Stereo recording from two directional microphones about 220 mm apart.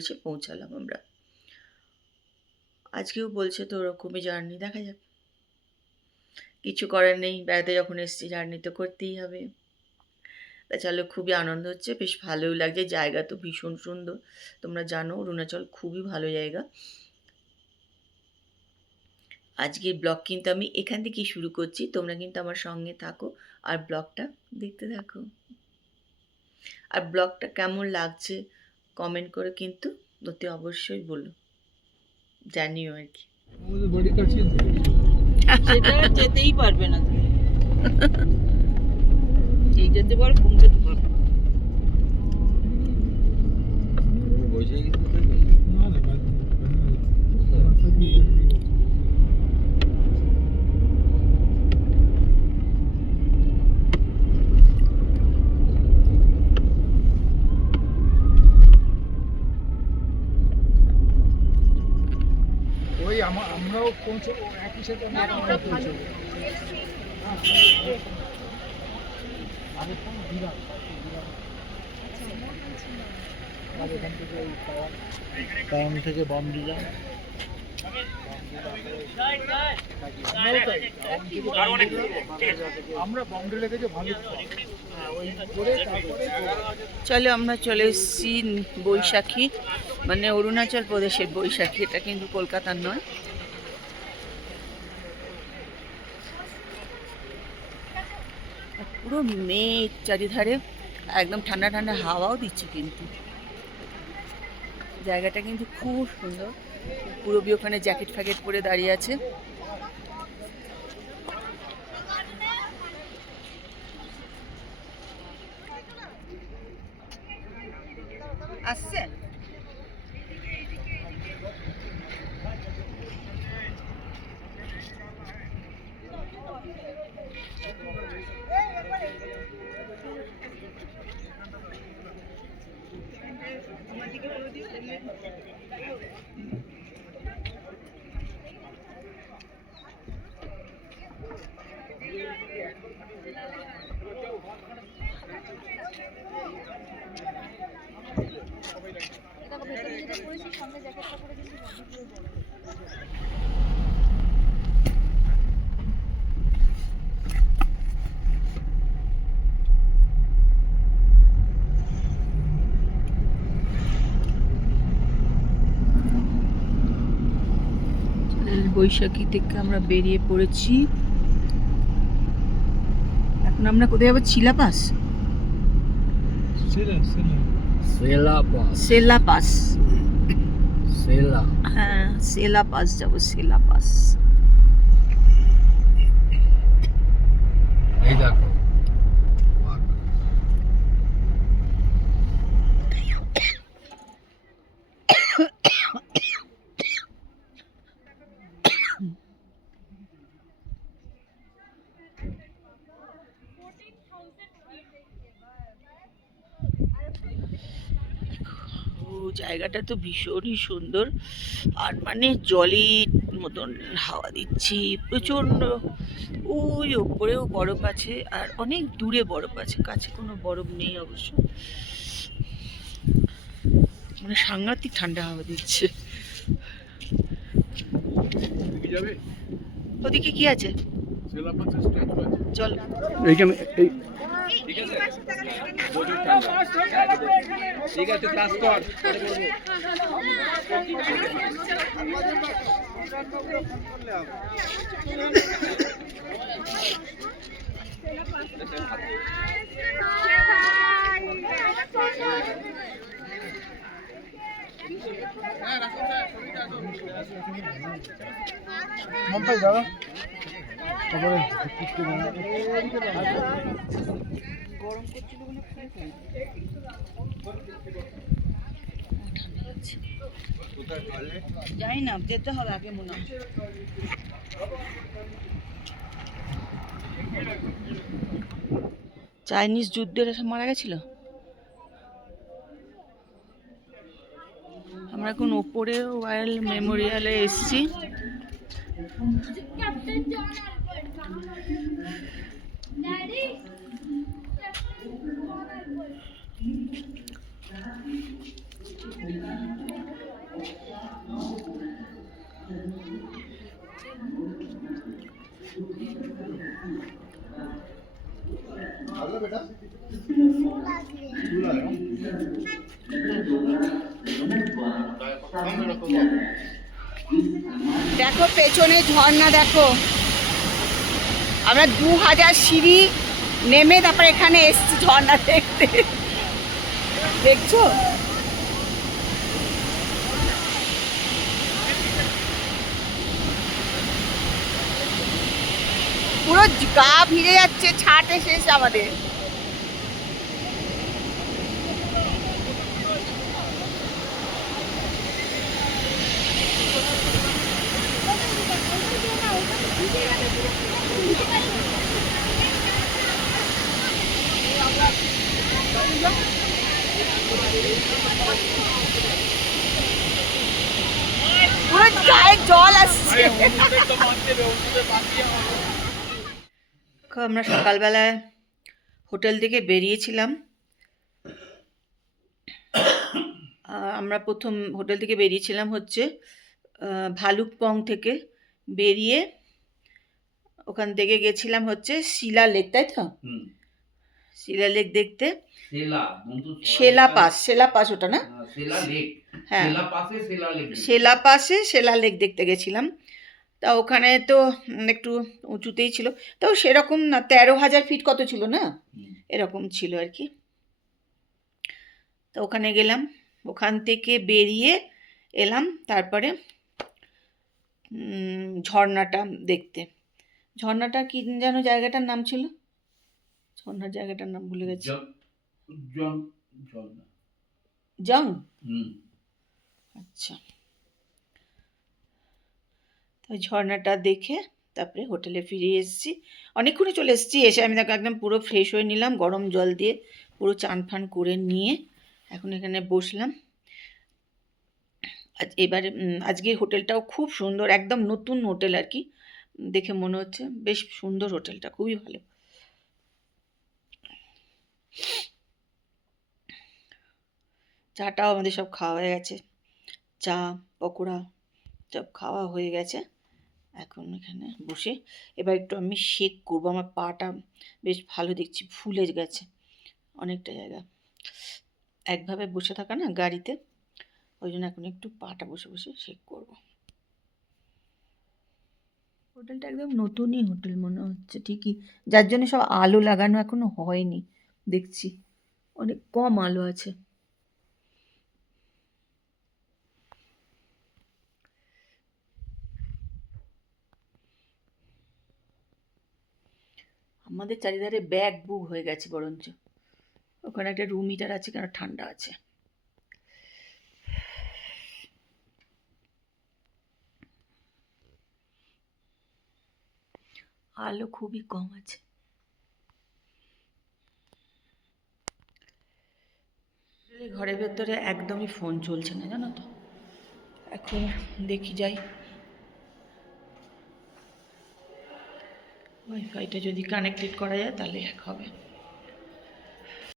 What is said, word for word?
পৌঁছালাম আমরা। আজকেও বলছে তো ওরকমই জার্নি, দেখা যাক, কিছু করার নেই, বেড়াতে যখন এসেছি জার্নি তো করতেই হবে। তা চলো, খুবই আনন্দ হচ্ছে, বেশ ভালোই লাগছে, জায়গা তো ভীষণ সুন্দর, তোমরা জানো অরুণাচল খুবই ভালো জায়গা। আজকের ব্লগ কিন্তু আমি এখান থেকেই শুরু করছি, তোমরা কিন্তু আমার সঙ্গে থাকো আর ব্লগটা দেখতে থাকো। আর ব্লগটা কেমন লাগছে কমেন্ট করে কিন্তু অতি অবশ্যই বলো, জানিও আর কি। সেটা যেতেই পারবে না তুমি, এই যেতে পারো পৌঁছাতে পারবে ওই আমরাও পৌঁছবো একই সাথে, আমরা পৌঁছবো। টাউন থেকে বামডিলা, আমরা বামডিলা থেকে ভালো। চলো, আমরা চলে এসেছি বৈশাখী, মানে অরুণাচল প্রদেশের বৈশাখী, এটা কিন্তু কলকাতার নয়। পুরো মেঘ চারিধারে, একদম ঠান্ডা ঠান্ডা হাওয়াও দিচ্ছে, কিন্তু জায়গাটা কিন্তু খুব সুন্দর। পুরবী ওখানে জ্যাকেট ফ্যাকেট পরে দাঁড়িয়ে আছে। আসছে বৈশাখী থেকে আমরা বেরিয়ে পড়েছি। এখন আমরা কোথায় যাবো? চিলাপাস, সেলাপাস, হ্যাঁ সেলাপাস যাবো, সেলাপাস। এই দেখো জায়গাটা তো ভীষণই সুন্দর, আর মানে জলের মতন হাওয়া দিচ্ছি প্রচণ্ড। ওই ওপরেও বরফ আছে, আর অনেক দূরে বরফ আছে, কাছে কোনো বরফ নেই অবশ্য। মানে সাংঘাতিক ঠান্ডা হাওয়া দিচ্ছে। ওদিকে কি আছে? চল এইখানে এই ঠিক আছে, ঠিক আছে ক্লাস কর। মম্পাই দাদা তারপরে গরম করছিল বলে যাই না, যেতে হবে আগে মনে হয়। চাইনিজ যুদ্ধের সব মারা গেছিল। আমরা এখন ওপরে ওয়ার মেমোরিয়ালে এসেছি। बेटा देखो पेछने झर्ना देखो আমরা दो हज़ार सीढ़ी नेमे तारपर एखाने एसेছি झर्ना देखते देखছো পুরো গা ভিজে যাচ্ছে ছাটে শেষ আমাদের। পুরো গায়ে জল আসছে। আমরা সকালবেলায় হোটেল থেকে বেরিয়েছিলাম। আমরা প্রথম হোটেল থেকে বেরিয়েছিলাম হচ্ছে ভালুকপং থেকে, বেরিয়ে ওখান থেকে গেছিলাম হচ্ছে শিলা লেক, তাই তো? শিলা লেক দেখতে। শেলা পাস, শেলা পাস ওটা না? হ্যাঁ, শেলা পাসে শেলা লেক দেখতে গেছিলাম। তা ওখানে তো একটু উঁচুতেই ছিল, তাও সেরকম না, তেরো হাজার ফিট কত ছিল না, এরকম ছিল আর কি। তো ওখানে গেলাম, ওখান থেকে বেরিয়ে এলাম তারপরে ঝর্ণাটা দেখতে। ঝর্ণাটা কি যেন জায়গাটার নাম ছিল, ঝর্ণার জায়গাটার নাম ভুলে গেছি। জং, আচ্ছা। ওই ঝর্ণাটা দেখে তারপরে হোটেলে ফিরে এসেছি। অনেকক্ষণে চলে এসেছি। এসে আমি তাকে একদম পুরো ফ্রেশ হয়ে নিলাম, গরম জল দিয়ে পুরো চান ফান করে নিয়ে এখন এখানে বসলাম। আজ এবারে আজকের হোটেলটাও খুব সুন্দর, একদম নতুন হোটেল আর কি, দেখে মনে হচ্ছে বেশ সুন্দর হোটেলটা, খুবই ভালো। চাটাও আমাদের সব খাওয়া হয়ে গেছে, চা পকোড়া সব খাওয়া হয়ে গেছে। এখন এখানে বসে এবার একটু আমি শেক করবো। আমার পাটা বেশ ভালো দেখছি ফুলে গেছে অনেকটা জায়গা, একভাবে বসে থাকা না গাড়িতে, ওই জন্য এখন একটু পাটা বসে বসে শেক করব। হোটেলটা একদম নতুনই হোটেল মনে হচ্ছে ঠিকই, যার জন্য সব আলো লাগানো এখনো হয়নি, দেখছি অনেক কম আলো আছে। আমাদের চারিধারে ব্যাগ বুক হয়ে গেছে, বরঞ্চ ওখানে একটা রুম হিটার আছে, কেন ঠান্ডা আছে। আলো খুবই কম আছে। ঘরের ভেতরে একদমই ফোন চলছে না, জানো তো। এখন দেখি যাই, ওয়াইফাইটা যদি কানেক্টেড করা যায় তাহলে এক হবে।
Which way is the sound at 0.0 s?
Centre (ahead or behind).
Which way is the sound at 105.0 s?
10° right (ahead or behind).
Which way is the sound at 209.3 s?
Centre (ahead or behind).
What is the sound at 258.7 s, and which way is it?
A child's voice, 50° left (ahead or behind).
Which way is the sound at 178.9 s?
5° left (ahead or behind).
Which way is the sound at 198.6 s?
50° right (ahead or behind).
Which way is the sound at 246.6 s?
50° right (ahead or behind).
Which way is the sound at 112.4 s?
20° right (ahead or behind).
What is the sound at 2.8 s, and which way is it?
Speech, centre (ahead or behind).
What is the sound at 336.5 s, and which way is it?
Speech, centre (ahead or behind).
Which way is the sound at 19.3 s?
Centre (ahead or behind).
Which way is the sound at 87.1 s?
5° right (ahead or behind).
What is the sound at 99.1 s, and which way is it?
Speech, 10° right (ahead or behind).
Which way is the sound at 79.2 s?
50° left (ahead or behind).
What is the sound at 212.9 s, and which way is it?
Speech, centre (ahead or behind).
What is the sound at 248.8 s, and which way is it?
Speech, 55° left (ahead or behind).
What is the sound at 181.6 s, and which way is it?
Speech, 5° right (ahead or behind).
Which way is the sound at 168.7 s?
5° left (ahead or behind).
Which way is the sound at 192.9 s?
35° right (ahead or behind).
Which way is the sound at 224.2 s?
Centre (ahead or behind).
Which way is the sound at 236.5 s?
40° right (ahead or behind).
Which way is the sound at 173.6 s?
5° left (ahead or behind).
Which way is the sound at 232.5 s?
5° left (ahead or behind).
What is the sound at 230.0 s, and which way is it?
Speech, 5° left (ahead or behind).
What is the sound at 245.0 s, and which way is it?
Speech, 55° right (ahead or behind).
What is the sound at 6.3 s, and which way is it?
Speech, centre (ahead or behind).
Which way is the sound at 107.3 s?
10° right (ahead or behind).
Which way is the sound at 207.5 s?
Centre (ahead or behind).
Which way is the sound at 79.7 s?
15° right (ahead or behind).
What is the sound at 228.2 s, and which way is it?
Vehicle, 45° left (ahead or behind).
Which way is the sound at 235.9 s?
40° right (ahead or behind).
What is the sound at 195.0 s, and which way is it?
Cough, 45° right (ahead or behind).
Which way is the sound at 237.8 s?
40° right (ahead or behind).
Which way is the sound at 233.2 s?
10° right (ahead or behind).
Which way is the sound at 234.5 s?
50° left (ahead or behind).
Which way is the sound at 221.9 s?
Centre (ahead or behind).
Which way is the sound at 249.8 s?
55° left (ahead or behind).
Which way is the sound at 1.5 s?
Centre (ahead or behind).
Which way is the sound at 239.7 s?
55° left (ahead or behind).